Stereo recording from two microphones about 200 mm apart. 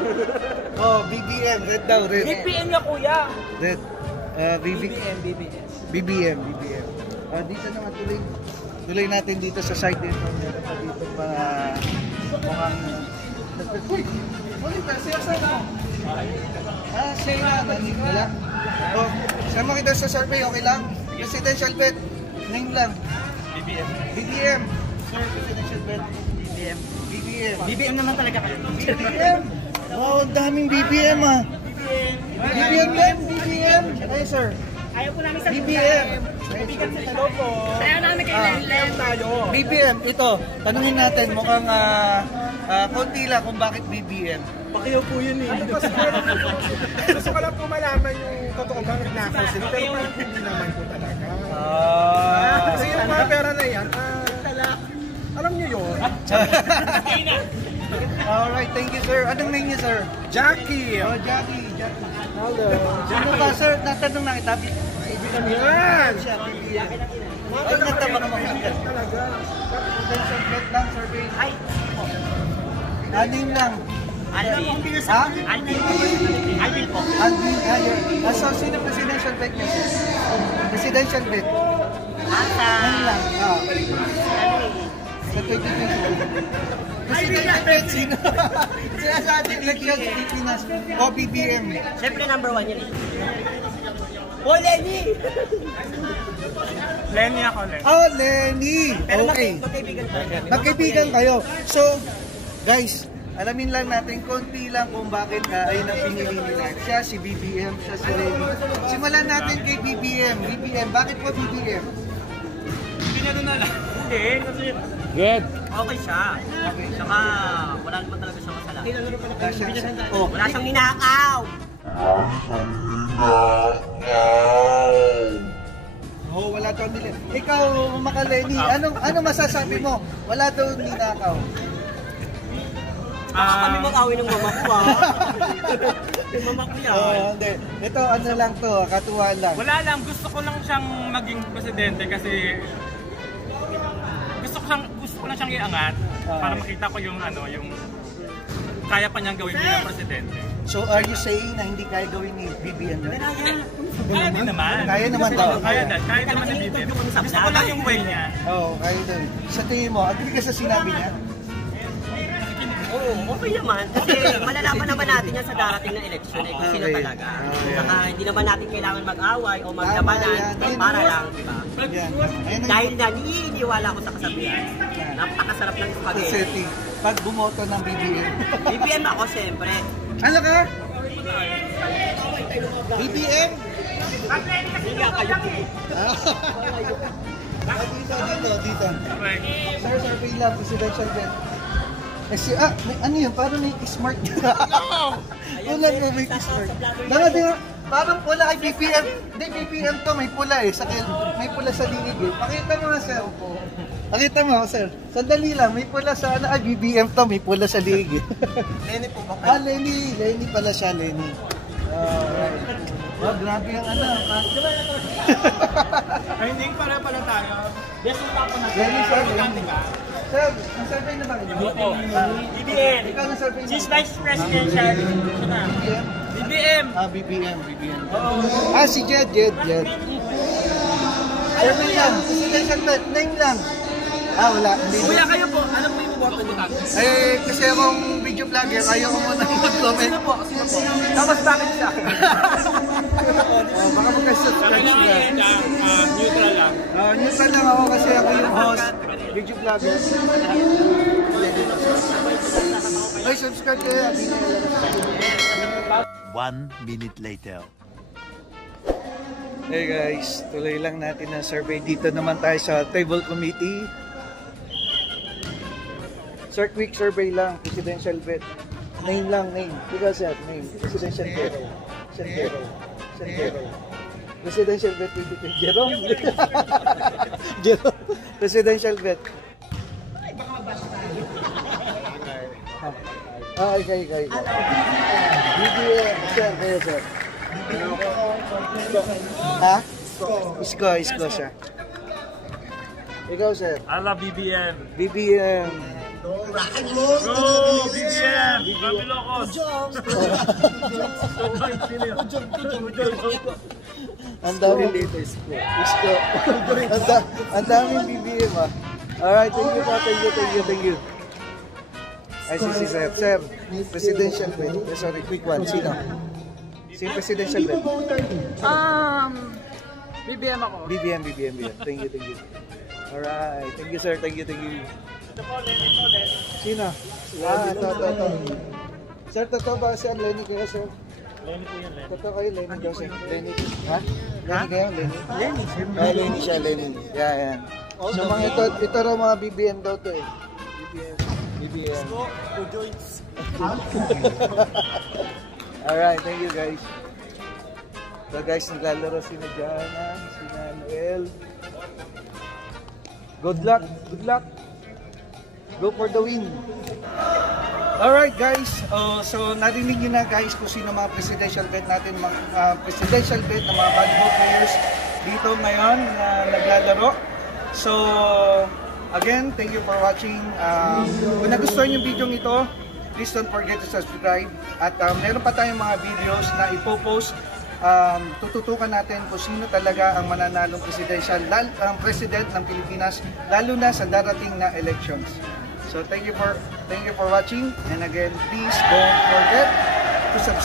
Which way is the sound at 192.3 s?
25° right (ahead or behind).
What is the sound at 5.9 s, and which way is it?
Speech, 60° right (ahead or behind).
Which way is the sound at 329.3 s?
30° left (ahead or behind).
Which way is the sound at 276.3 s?
20° left (ahead or behind).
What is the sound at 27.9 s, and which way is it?
Speech, 35° left (ahead or behind).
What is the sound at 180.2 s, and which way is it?
A man's voice, 60° right (ahead or behind).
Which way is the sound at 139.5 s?
Centre (ahead or behind).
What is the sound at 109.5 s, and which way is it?
Speech, 25° right (ahead or behind).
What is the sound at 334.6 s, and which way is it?
Speech, 30° left (ahead or behind).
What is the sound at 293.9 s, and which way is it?
A man's voice, 15° right (ahead or behind).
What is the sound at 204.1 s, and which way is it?
A man's voice, 35° right (ahead or behind).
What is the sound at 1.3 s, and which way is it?
Speech, 40° right (ahead or behind).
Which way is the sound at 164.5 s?
Centre (ahead or behind).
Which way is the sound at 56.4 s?
15° right (ahead or behind).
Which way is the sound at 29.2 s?
35° right (ahead or behind).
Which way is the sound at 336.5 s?
20° left (ahead or behind).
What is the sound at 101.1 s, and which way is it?
A man's voice, 35° right (ahead or behind).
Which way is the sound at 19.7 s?
30° right (ahead or behind).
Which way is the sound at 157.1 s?
40° left (ahead or behind).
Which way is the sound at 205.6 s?
Centre (ahead or behind).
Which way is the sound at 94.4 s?
35° left (ahead or behind).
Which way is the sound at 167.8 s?
25° left (ahead or behind).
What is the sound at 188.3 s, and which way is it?
Music, 60° right (ahead or behind).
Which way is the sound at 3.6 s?
55° right (ahead or behind).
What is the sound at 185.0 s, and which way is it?
A man's voice, 35° right (ahead or behind).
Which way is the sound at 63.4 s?
15° right (ahead or behind).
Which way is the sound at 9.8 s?
10° right (ahead or behind).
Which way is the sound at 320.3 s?
15° right (ahead or behind).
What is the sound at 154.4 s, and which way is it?
Speech, 5° right (ahead or behind).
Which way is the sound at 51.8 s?
10° right (ahead or behind).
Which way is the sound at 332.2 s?
35° left (ahead or behind).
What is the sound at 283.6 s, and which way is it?
Speech, 20° left (ahead or behind).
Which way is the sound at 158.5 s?
25° right (ahead or behind).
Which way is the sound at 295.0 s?
15° left (ahead or behind).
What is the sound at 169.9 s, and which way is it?
Speech, 35° right (ahead or behind).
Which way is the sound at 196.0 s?
60° right (ahead or behind).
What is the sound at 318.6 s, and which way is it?
Female singing, 20° right (ahead or behind).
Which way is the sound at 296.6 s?
40° right (ahead or behind).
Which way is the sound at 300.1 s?
35° left (ahead or behind).